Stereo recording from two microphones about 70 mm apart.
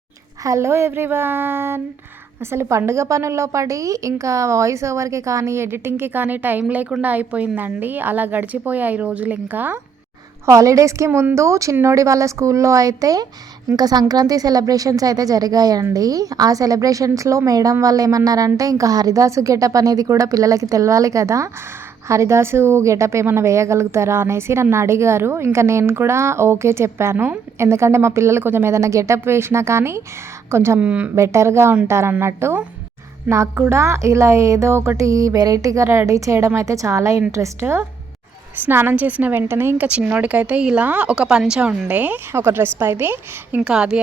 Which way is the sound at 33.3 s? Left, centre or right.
Right.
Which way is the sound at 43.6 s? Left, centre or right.
Centre.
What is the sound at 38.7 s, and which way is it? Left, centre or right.
A woman's voice, right.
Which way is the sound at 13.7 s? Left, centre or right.
Right.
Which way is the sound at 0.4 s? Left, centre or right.
Right.